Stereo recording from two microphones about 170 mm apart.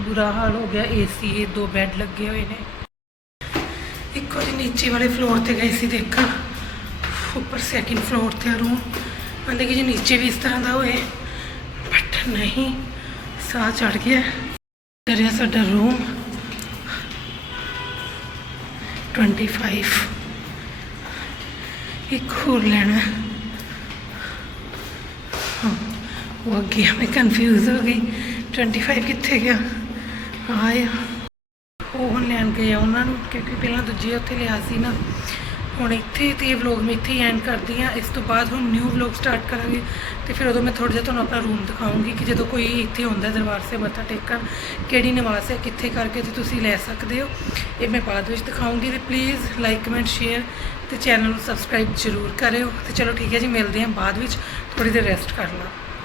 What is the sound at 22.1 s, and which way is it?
A woman's voice, 15° right (ahead or behind).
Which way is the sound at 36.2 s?
Centre (ahead or behind).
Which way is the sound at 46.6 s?
Centre (ahead or behind).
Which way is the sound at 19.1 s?
Centre (ahead or behind).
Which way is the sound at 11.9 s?
Centre (ahead or behind).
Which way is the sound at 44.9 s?
Centre (ahead or behind).